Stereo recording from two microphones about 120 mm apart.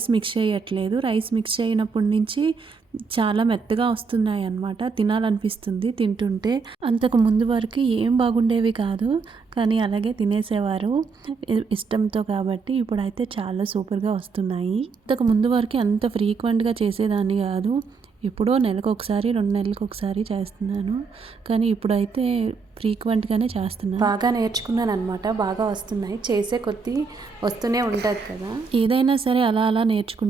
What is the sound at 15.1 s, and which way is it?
Speech, 45° right (ahead or behind).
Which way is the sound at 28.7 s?
45° right (ahead or behind).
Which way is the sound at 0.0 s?
45° right (ahead or behind).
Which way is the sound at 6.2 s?
35° right (ahead or behind).